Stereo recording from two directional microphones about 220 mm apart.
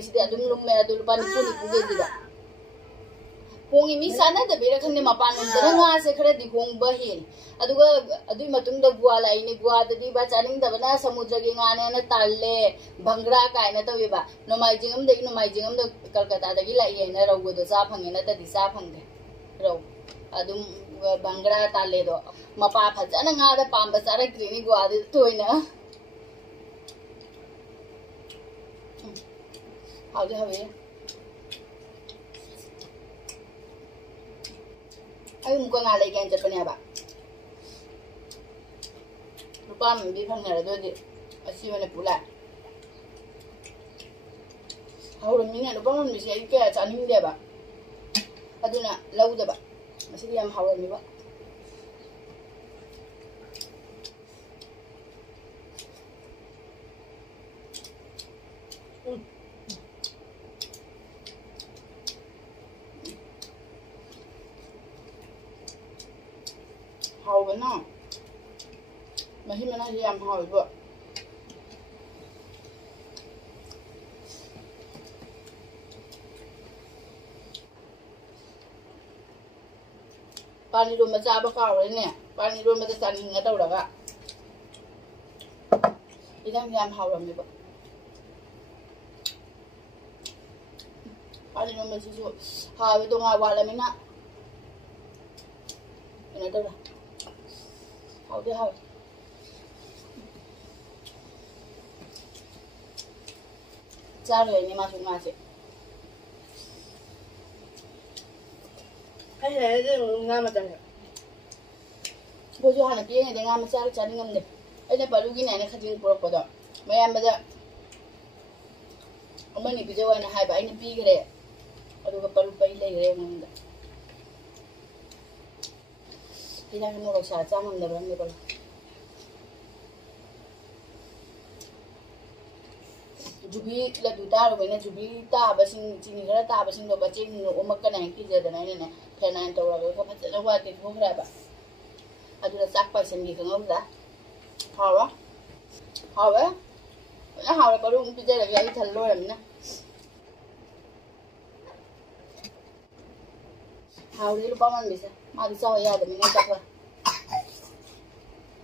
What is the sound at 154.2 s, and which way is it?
Speech, 15° right (ahead or behind).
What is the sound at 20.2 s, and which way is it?
A man's voice, 20° right (ahead or behind).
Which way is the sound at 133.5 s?
20° right (ahead or behind).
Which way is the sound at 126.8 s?
20° right (ahead or behind).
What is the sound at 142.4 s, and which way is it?
A woman's voice, 20° right (ahead or behind).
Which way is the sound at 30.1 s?
20° right (ahead or behind).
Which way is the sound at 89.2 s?
20° right (ahead or behind).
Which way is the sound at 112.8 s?
20° right (ahead or behind).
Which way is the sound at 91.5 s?
20° right (ahead or behind).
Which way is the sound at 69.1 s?
20° right (ahead or behind).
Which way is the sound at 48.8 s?
20° right (ahead or behind).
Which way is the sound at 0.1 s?
15° right (ahead or behind).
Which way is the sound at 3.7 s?
20° right (ahead or behind).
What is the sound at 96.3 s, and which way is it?
A woman's voice, 20° right (ahead or behind).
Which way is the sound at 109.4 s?
5° left (ahead or behind).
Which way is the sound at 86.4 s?
20° right (ahead or behind).